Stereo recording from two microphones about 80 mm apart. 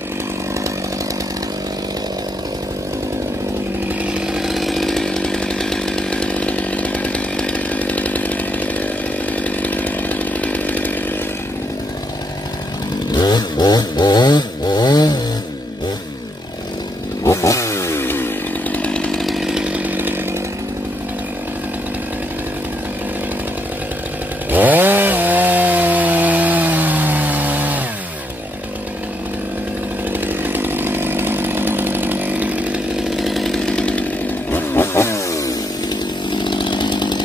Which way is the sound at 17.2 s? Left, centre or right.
Left.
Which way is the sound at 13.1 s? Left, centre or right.
Left.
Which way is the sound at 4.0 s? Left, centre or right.
Centre.